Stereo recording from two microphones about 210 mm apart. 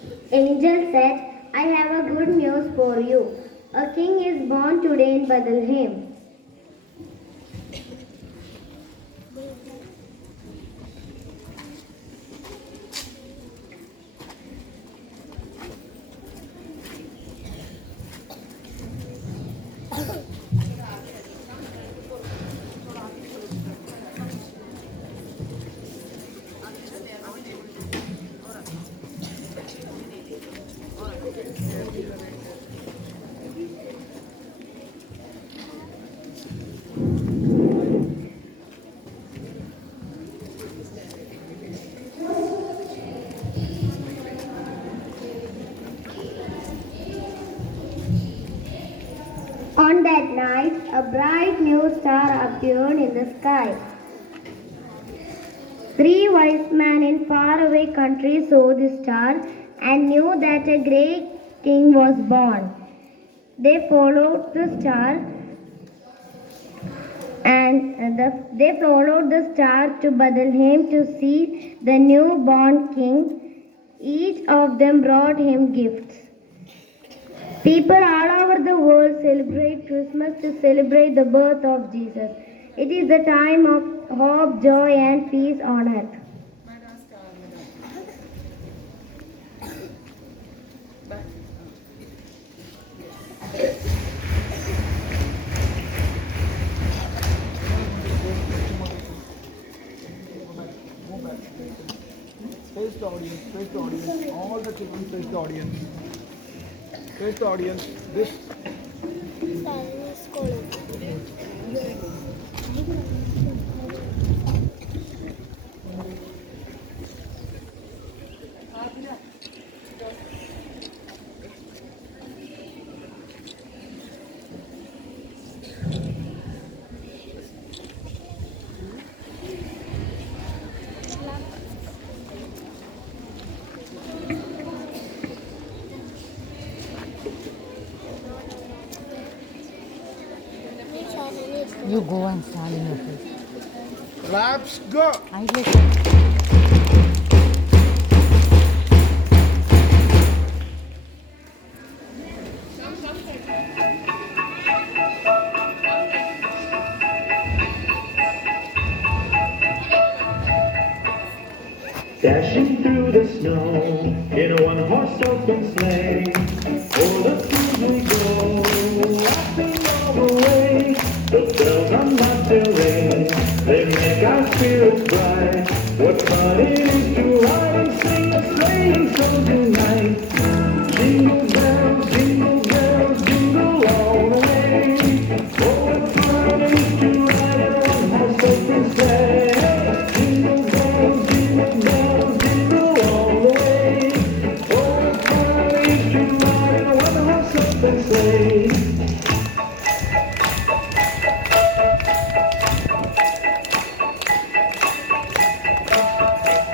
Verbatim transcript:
Angel said, I have a good news for you. A king is born today in Bethlehem. On that night, a bright new star appeared in the sky. Three wise men in faraway countries saw the star and knew that a great king was born. They followed the star and the, they followed the star to Bethlehem to see the newborn king. Each of them brought him gifts. People all over the world celebrate Christmas to celebrate the birth of Jesus. It is the time of hope, joy, and peace on earth. Face the audience, face the audience, all the children face the audience. Face the audience, this. You go and stand in your place. Claps, go! I listen. Dashing through the snow in a one-horse open sleigh, o'er the fields we go, laughing all the way. The bells on Knoxville ring, they make our spirits bright. What fun it is to ride and sing a sleighing song tonight. Jingle bells, jingle bells, jingle all the way. Oh, what fun it is to ride in a one-horse open sleigh. Jingle bells, jingle bells, jingle all the way. Oh, what fun it is to ride in a one-horse open sleigh.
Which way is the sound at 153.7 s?
45° right (ahead or behind).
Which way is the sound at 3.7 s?
45° right (ahead or behind).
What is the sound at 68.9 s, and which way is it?
A woman's voice, 40° right (ahead or behind).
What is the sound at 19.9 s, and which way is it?
Cough, 20° left (ahead or behind).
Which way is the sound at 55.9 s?
40° right (ahead or behind).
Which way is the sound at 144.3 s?
50° left (ahead or behind).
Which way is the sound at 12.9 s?
Centre (ahead or behind).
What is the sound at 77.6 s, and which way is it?
A woman's voice, 45° right (ahead or behind).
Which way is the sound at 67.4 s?
45° right (ahead or behind).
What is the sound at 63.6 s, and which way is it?
A woman's voice, 40° right (ahead or behind).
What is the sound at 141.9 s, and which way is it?
Speech, 20° left (ahead or behind).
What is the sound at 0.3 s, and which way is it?
A woman's voice, 45° right (ahead or behind).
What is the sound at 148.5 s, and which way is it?
Music, 35° left (ahead or behind).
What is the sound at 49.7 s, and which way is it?
A woman's voice, 40° right (ahead or behind).